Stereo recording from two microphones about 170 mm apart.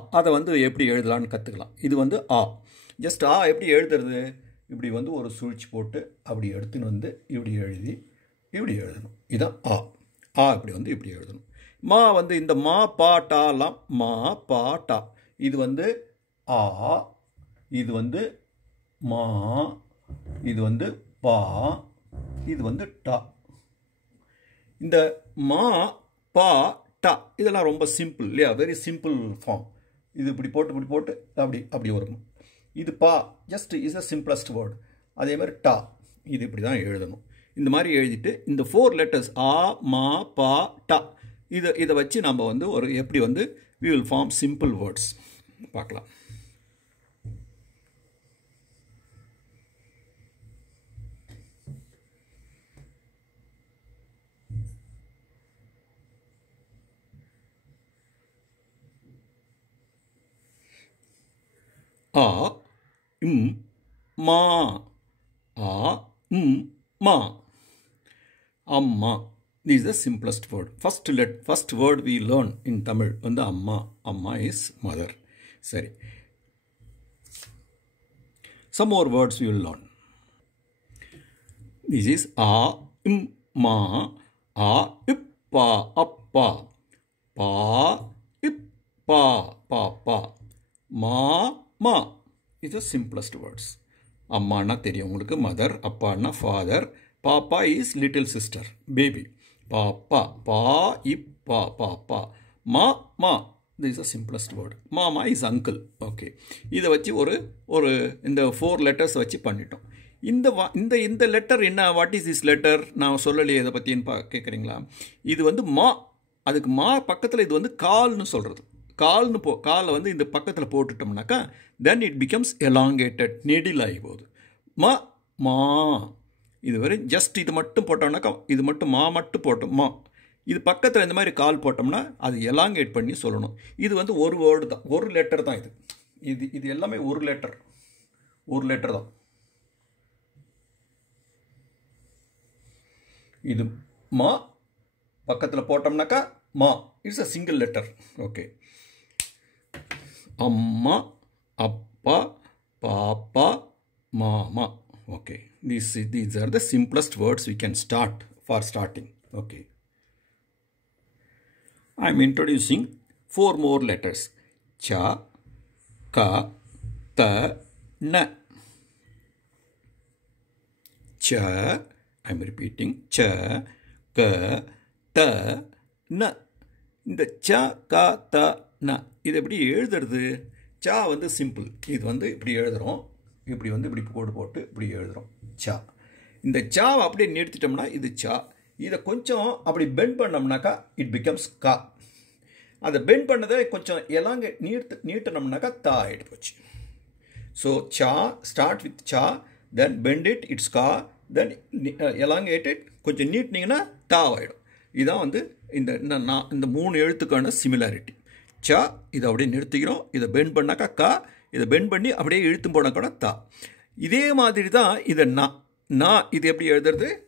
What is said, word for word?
அதை வந்து எப்படி எழுதலான்னு கற்றுக்கலாம். இது வந்து ஆ. ஜஸ்ட் ஆ எப்படி எழுதுறது, இப்படி வந்து ஒரு சுழிச்சு போட்டு அப்படி எடுத்துன்னு வந்து இப்படி எழுதி இப்படி எழுதணும். இதுதான் ஆ. ஆ இப்படி வந்து இப்படி எழுதணும். மா வந்து இந்த மா பா டாலாம் மா பா டா, இது வந்து ஆ, இது வந்து மா, இது வந்து பா, இது வந்து டா. இந்த மா பா டா இதெல்லாம் ரொம்ப சிம்பிள் இல்லையா, வெரி சிம்பிள் ஃபார்ம். இது இப்படி போட்டு இப்படி போட்டு அப்படி அப்படி வரும். இது பா just is a simplest word. அதே மாதிரி டா இது இப்படி தான் எழுதணும். இந்த மாதிரி எழுதிட்டு இந்த ஃபோர் லெட்டர்ஸ் ஆ மா பா டா இதை இதை வச்சு நம்ம வந்து ஒரு எப்படி வந்து we will form simple words பார்க்கலாம். ஆ ம் மா, ஆ ம் மா, அம்மா. This is the simplest word. First let first word we learn in Tamil வந்து அம்மா. அம்மா is mother. சரி, some more words we will learn. This is ஆ ம் மா, ஆ இப்பா அப்பா, பா இப்பா பாப்பா, மா மா. இது simplest words. அம்மானா தெரியும் உங்களுக்கு, மதர், அப்பானா ஃபாதர், பாப்பா இஸ் லிட்டில் சிஸ்டர், பேபி. பாப்பா பா இப்பா பாப்பா, மா மா. this is the simplest word. மாமா இஸ் அங்கிள். ஓகே, இதை வச்சு ஒரு ஒரு இந்த ஃபோர் லெட்டர்ஸ் வச்சு பண்ணிட்டோம். இந்த இந்த இந்த லெட்டர் என்ன, வாட் இஸ் திஸ் லெட்டர் நான் சொல்லலையே இதை பற்றின்னு பா கேட்குறீங்களா. இது வந்து மா, அதுக்கு மா பக்கத்தில் இது வந்து கால்னு சொல்கிறது. கால்னு போ காலை வந்து இந்த பக்கத்தில் போட்டுட்டோம்னாக்கா தென் இட் பிகம்ஸ் எலாங்கேட்டட், நெடில் ஆகி போகுது. மா மா. இது வரும் ஜஸ்ட் இது மட்டும் போட்டோம்னாக்கா, இது மட்டும் மா மட்டும் போட்டோம் மா, இது பக்கத்தில் இந்த மாதிரி கால் போட்டோம்னா அது எலாங்கேட் பண்ணி சொல்லணும். இது வந்து ஒரு வேர்டு தான், ஒரு லெட்டர் தான். இது இது இது எல்லாமே ஒரு லெட்டர், ஒரு லெட்டர் தான். இது மா பக்கத்தில் போட்டோம்னாக்கா மா, it's a single letter. Okay, அம்மா அப்பா பாப்பா மாமா. Okay, these these are the simplest words we can start for starting. Okay, I am introducing four more letters. Cha, ka, ta, na. Cha, I am repeating, cha, ka, ta, na. இந்த cha, ka, ta, na இது எப்படி எழுதுறது. சா வந்து simple, இது வந்து இப்படி எழுதுகிறோம், இப்படி வந்து இப்படி கோடு போட்டு இப்படி எழுதுகிறோம் சா. இந்த சாவை அப்படியே நிறுத்திட்டோம்னா இது சா. இதை கொஞ்சம் அப்படி பெண்ட் பண்ணோம்னாக்கா இட் பிகம்ஸ் கா. அதை பெண்ட் பண்ணதை கொஞ்சம் எலாங்க நீட்டு நீட்டினோம்னாக்கா தா ஆகிட்டு போச்சு. ஸோ சா ஸ்டார்ட் வித் சா, தென் பெண்ட் இட் இட்ஸ் கா, தென் elongate it கொஞ்சம் நீட்டினீங்கன்னா தா ஆகிடும். இதுதான் வந்து இந்த இந்த மூணு எழுத்துக்கான சிமிலாரிட்டி. சா இதை அப்படியே நிறுத்திக்கிறோம், இதை பெண்ட் பண்ணாக்கா கா, இதை பெண்ட் பண்ணி அப்படியே இழுத்து போனாக்கா தா. இதே மாதிரி தான் இதை நா. நா இது எப்படி எழுதுறது,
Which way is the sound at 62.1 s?
45° left (ahead or behind).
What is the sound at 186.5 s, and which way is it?
Speech, 65° left (ahead or behind).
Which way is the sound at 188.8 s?
75° left (ahead or behind).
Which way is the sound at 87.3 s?
45° left (ahead or behind).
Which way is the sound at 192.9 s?
75° left (ahead or behind).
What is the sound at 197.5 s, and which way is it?
Speech, 70° left (ahead or behind).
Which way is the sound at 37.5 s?
50° left (ahead or behind).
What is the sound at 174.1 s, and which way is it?
A man's voice, 40° left (ahead or behind).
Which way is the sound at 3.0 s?
60° left (ahead or behind).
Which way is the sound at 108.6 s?
40° left (ahead or behind).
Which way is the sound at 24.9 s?
65° left (ahead or behind).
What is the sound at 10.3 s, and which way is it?
A man's voice, 55° left (ahead or behind).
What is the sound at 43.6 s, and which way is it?
Speech, 45° left (ahead or behind).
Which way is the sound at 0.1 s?
35° left (ahead or behind).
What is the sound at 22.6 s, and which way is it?
Speech, 40° left (ahead or behind).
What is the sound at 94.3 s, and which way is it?
Speech, 40° left (ahead or behind).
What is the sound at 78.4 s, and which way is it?
Speech, 35° left (ahead or behind).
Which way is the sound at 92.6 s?
35° left (ahead or behind).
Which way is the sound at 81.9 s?
45° left (ahead or behind).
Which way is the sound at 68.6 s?
45° left (ahead or behind).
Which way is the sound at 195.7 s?
70° left (ahead or behind).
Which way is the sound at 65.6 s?
45° left (ahead or behind).